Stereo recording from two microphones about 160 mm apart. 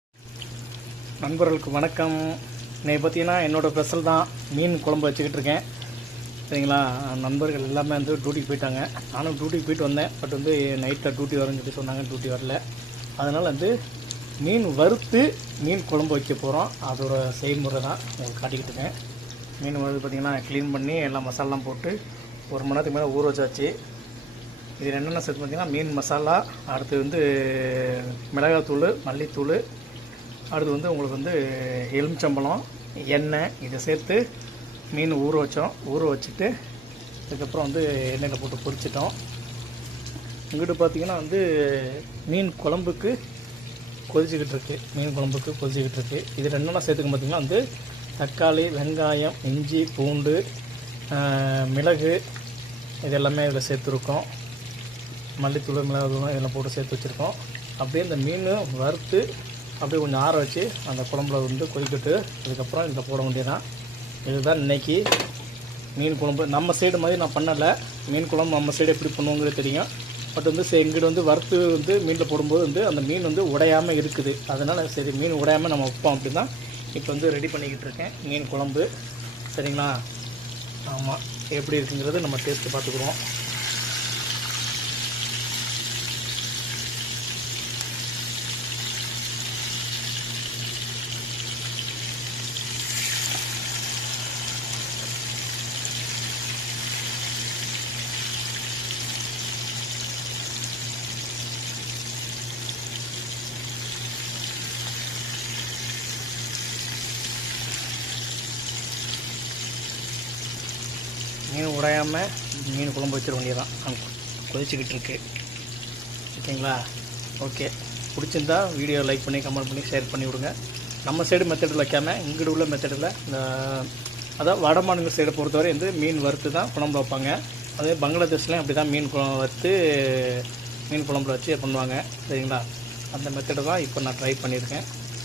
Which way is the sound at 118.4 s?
10° right (ahead or behind).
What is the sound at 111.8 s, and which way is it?
Pour, 10° right (ahead or behind).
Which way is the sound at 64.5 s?
30° right (ahead or behind).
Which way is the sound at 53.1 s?
25° right (ahead or behind).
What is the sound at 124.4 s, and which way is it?
Speech, 15° right (ahead or behind).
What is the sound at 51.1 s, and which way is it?
Speech, 25° right (ahead or behind).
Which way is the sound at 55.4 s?
25° right (ahead or behind).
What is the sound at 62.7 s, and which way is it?
Speech, 20° right (ahead or behind).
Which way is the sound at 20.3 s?
5° right (ahead or behind).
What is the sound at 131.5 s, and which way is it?
Speech, 15° right (ahead or behind).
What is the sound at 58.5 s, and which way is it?
Speech, 30° right (ahead or behind).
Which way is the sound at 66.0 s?
30° right (ahead or behind).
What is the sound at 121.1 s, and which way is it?
Speech, 10° right (ahead or behind).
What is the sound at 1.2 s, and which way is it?
Speech, 20° right (ahead or behind).